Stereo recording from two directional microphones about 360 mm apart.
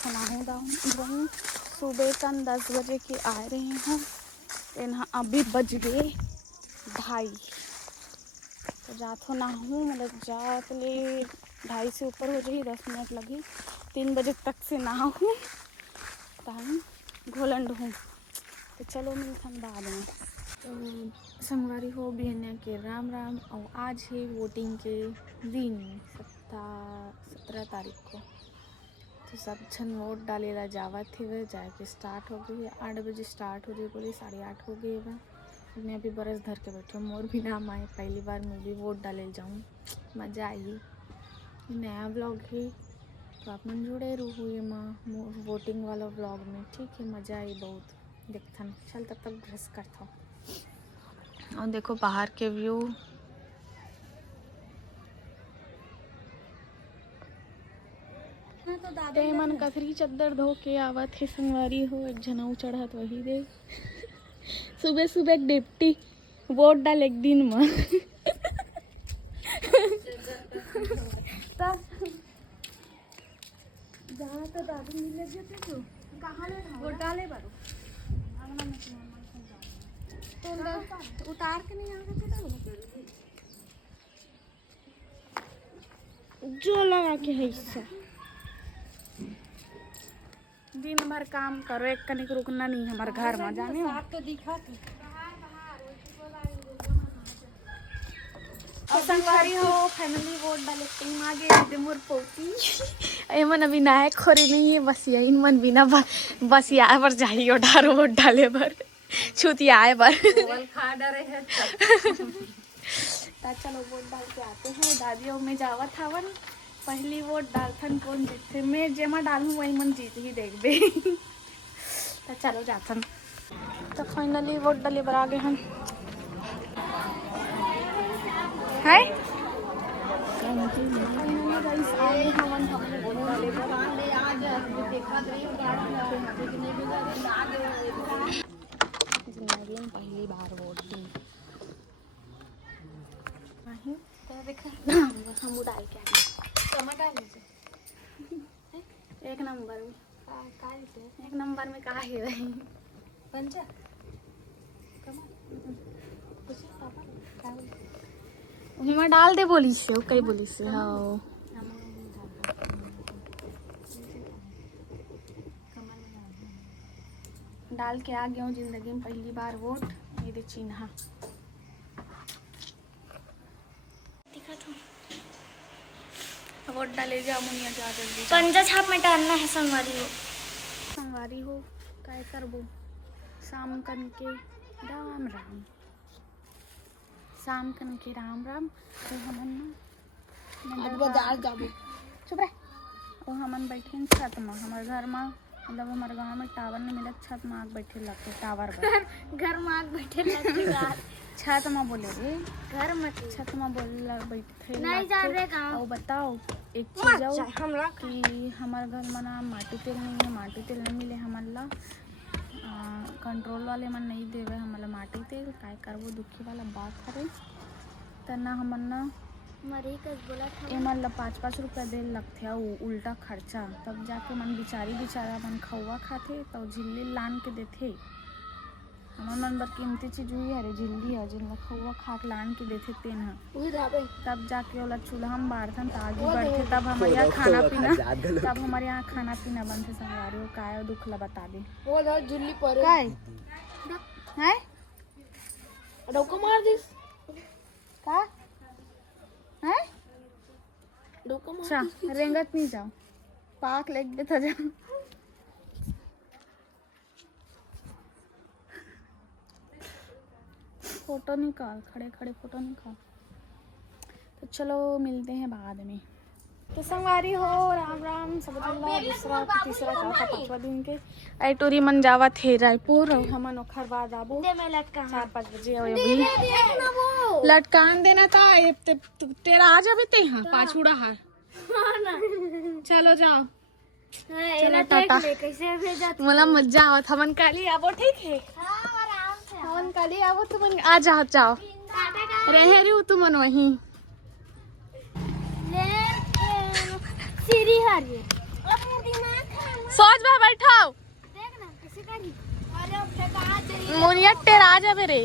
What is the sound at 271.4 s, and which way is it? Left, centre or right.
A woman's voice, centre.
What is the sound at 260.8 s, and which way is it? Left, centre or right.
Speech, centre.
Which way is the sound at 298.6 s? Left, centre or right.
Left.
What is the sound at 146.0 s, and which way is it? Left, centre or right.
Dishes, centre.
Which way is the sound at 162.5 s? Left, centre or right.
Right.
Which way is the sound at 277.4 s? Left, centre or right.
Centre.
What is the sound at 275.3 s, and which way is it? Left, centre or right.
A child's voice, centre.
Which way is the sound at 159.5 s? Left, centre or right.
Centre.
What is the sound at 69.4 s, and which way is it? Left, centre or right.
Whimper, centre.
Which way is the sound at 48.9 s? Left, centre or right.
Centre.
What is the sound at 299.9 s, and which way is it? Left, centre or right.
A child's voice, centre.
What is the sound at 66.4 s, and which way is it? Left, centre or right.
Speech, centre.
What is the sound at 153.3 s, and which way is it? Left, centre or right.
A woman's voice, centre.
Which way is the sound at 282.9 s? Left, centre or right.
Centre.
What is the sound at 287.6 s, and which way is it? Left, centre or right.
Speech, centre.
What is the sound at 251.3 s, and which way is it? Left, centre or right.
Speech, centre.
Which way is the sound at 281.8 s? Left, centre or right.
Right.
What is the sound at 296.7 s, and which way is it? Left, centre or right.
Dog, centre.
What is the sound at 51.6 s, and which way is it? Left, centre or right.
Speech, centre.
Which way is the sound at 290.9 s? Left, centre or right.
Centre.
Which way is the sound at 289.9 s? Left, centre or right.
Centre.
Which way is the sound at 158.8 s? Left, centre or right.
Centre.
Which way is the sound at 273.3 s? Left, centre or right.
Centre.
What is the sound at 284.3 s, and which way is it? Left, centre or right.
Speech, right.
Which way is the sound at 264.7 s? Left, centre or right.
Centre.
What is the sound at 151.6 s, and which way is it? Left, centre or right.
A woman's voice, centre.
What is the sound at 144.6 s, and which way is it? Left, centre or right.
Speech, centre.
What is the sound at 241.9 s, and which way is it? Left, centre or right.
Speech, centre.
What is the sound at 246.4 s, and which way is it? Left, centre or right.
Speech, centre.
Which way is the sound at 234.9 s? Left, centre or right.
Centre.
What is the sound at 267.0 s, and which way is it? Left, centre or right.
A woman's voice, centre.